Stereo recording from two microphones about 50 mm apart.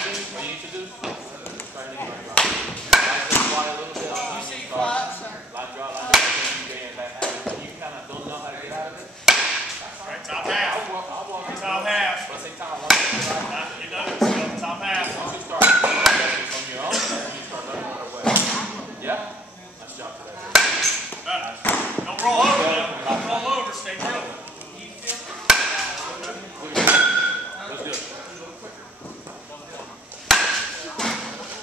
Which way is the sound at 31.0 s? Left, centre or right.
Centre.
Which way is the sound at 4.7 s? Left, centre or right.
Left.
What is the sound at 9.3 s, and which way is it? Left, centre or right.
Chop, centre.